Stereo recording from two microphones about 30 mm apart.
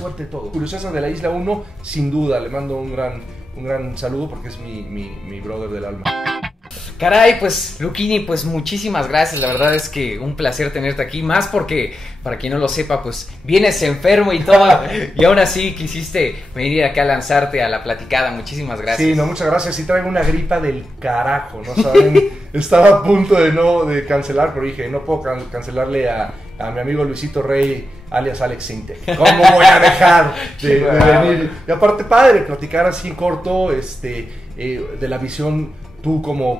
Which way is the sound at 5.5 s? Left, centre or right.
Centre.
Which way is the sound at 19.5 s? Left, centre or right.
Right.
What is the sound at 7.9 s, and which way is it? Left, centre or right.
Speech, centre.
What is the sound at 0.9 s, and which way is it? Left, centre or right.
Speech, right.